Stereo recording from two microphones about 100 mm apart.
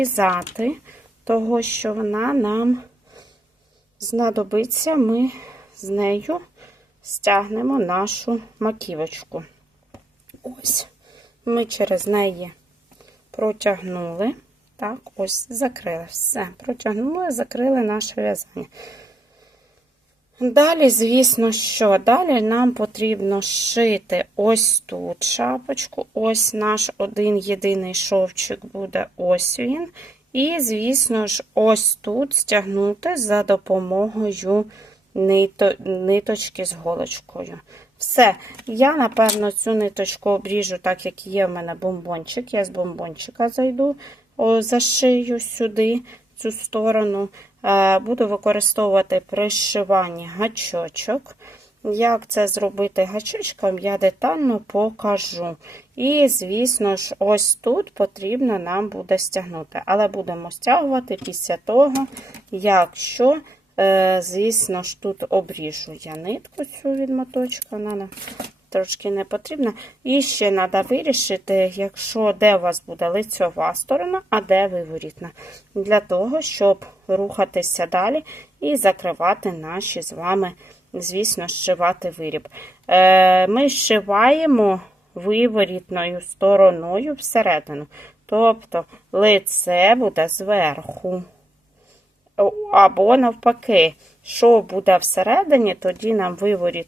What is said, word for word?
вирізати, того, що вона нам знадобиться, ми з нею стягнемо нашу маківочку. Ось, ми через неї протягнули, так, ось, закрили, все, протягнули, закрили наше в'язання. Далі, звісно, що далі нам потрібно шити ось тут шапочку, ось наш один єдиний шовчик буде, ось він. І, звісно ж, ось тут стягнути за допомогою ниточки з голочкою. Все, я, напевно, цю ниточку обріжу, так як є в мене бомбончик. Я з бомбончика зайду, о, зашию сюди, цю сторону. Буду використовувати при зшиванні гачочок. Як це зробити гачочком, я детально покажу. І, звісно ж, ось тут потрібно нам буде стягнути. Але будемо стягувати після того, якщо, звісно ж, тут обріжу я нитку цю від моточка, вона трошки не потрібна. І ще треба вирішити, якщо де у вас буде лицьова сторона, а де виворітна. Для того, щоб рухатися далі і закривати наші з вами, звісно, зшивати виріб. Ми зшиваємо виворітною стороною всередину. Тобто лице буде зверху. Або навпаки, що буде всередині, тоді нам виворіт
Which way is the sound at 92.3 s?
15° right (ahead or behind).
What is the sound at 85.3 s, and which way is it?
A woman's voice, 15° right (ahead or behind).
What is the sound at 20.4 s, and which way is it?
Speech, 35° right (ahead or behind).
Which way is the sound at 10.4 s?
50° right (ahead or behind).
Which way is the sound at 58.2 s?
30° right (ahead or behind).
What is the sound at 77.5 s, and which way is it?
A woman's voice, 25° right (ahead or behind).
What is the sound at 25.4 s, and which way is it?
Speech, 20° right (ahead or behind).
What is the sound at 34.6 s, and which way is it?
Speech, 25° right (ahead or behind).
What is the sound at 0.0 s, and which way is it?
Speech, 20° right (ahead or behind).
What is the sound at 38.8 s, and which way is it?
A woman's voice, 30° right (ahead or behind).